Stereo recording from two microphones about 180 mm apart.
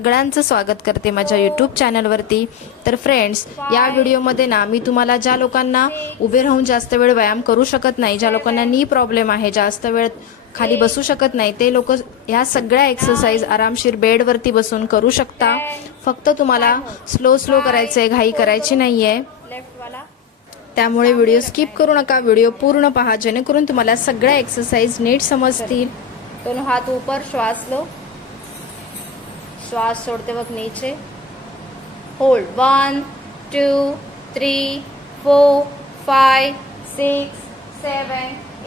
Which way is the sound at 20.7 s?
55° left (ahead or behind).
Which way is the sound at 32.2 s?
5° left (ahead or behind).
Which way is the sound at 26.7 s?
5° left (ahead or behind).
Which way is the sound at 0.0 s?
60° left (ahead or behind).